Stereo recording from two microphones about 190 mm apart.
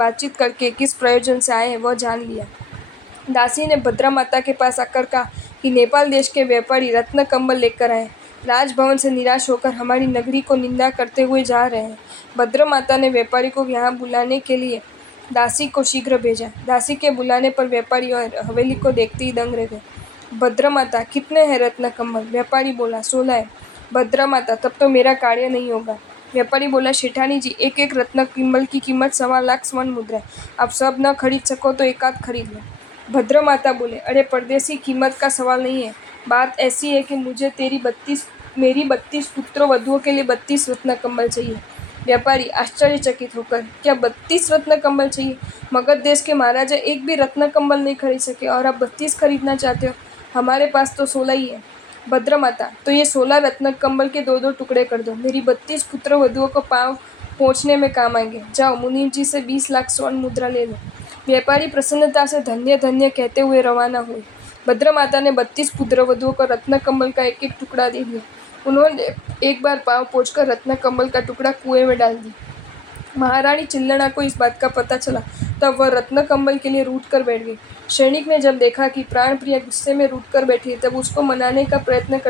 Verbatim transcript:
बातचीत करके किस प्रयोजन से आए हैं वह जान लिया। दासी ने भद्रा माता के पास आकर कहा कि नेपाल देश के व्यापारी रत्न कम्बल लेकर आए, राजभवन से निराश होकर हमारी नगरी को निंदा करते हुए जा रहे हैं। भद्रा माता ने व्यापारी को यहाँ बुलाने के लिए दासी को शीघ्र भेजा। दासी के बुलाने पर व्यापारी और हवेली को देखते ही दंग रह गए। भद्रा माता, कितने हैं रत्न कम्बल? व्यापारी बोला, सोलह है। भद्रा माता, तब तो मेरा कार्य नहीं होगा। व्यापारी बोला, शेठानी जी, एक एक रत्न कम्बल की कीमत सवा लाख स्वर्ण मुद्रा है। आप सब न खरीद सको तो एक आध खरीद लो। भद्रा माता बोले, अरे परदेसी, कीमत का सवाल नहीं है। बात ऐसी है कि मुझे तेरी बत्तीस मेरी बत्तीस पुत्रों वधुओं के लिए बत्तीस रत्न कम्बल चाहिए। व्यापारी आश्चर्यचकित होकर, क्या बत्तीस रत्न कम्बल चाहिए? मगध देश के महाराजा एक भी रत्न कम्बल नहीं खरीद सके और आप बत्तीस खरीदना चाहते हो? हमारे पास तो सोलह ही है। भद्रा माता, तो ये सोलह रत्न कम्बल के दो दो टुकड़े कर दो, मेरी बत्तीस पुत्र वधुओं को पाँव पहुँचने में काम आएंगे। जाओ मुनीम जी से बीस लाख स्वर्ण मुद्रा ले लो। व्यापारी प्रसन्नता से धन्य धन्य कहते हुए रवाना हुए। भद्रा माता ने बत्तीस पुत्र वधुओं को रत्न कम्बल का एक एक टुकड़ा दे दिया। उन्होंने एक बार पाँव पोंछकर रत्न कम्बल का टुकड़ा कुएं में डाल दी। महारानी चिल्लना को इस बात का पता चला तब वह रत्न कम्बल के लिए रूठ कर बैठ गई। सैनिक ने जब देखा कि प्राण प्रिया गुस्से में रूठ कर बैठी तब उसको मनाने का प्रयत्न कर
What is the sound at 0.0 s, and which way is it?
A woman's voice, 15° left (ahead or behind).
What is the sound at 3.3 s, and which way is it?
A woman's voice, 15° left (ahead or behind).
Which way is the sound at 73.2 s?
20° left (ahead or behind).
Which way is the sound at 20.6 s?
15° left (ahead or behind).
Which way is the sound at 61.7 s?
15° left (ahead or behind).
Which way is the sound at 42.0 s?
15° left (ahead or behind).